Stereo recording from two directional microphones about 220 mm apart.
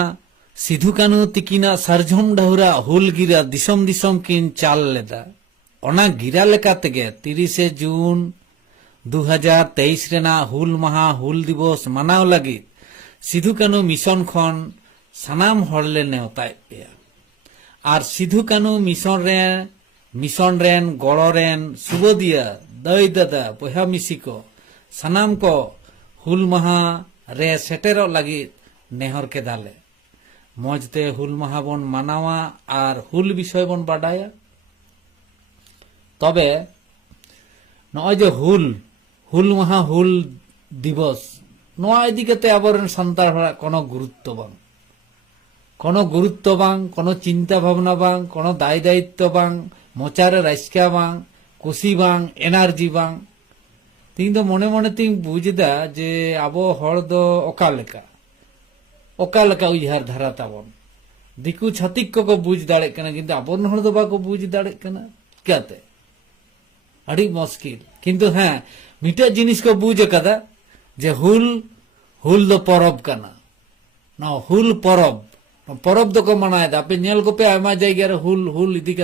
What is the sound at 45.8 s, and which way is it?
Speech, 30° right (ahead or behind).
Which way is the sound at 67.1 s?
30° right (ahead or behind).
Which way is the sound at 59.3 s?
30° right (ahead or behind).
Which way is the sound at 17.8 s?
35° right (ahead or behind).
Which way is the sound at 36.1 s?
25° right (ahead or behind).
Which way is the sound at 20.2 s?
35° right (ahead or behind).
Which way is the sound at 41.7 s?
30° right (ahead or behind).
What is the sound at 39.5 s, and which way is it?
Speech, 30° right (ahead or behind).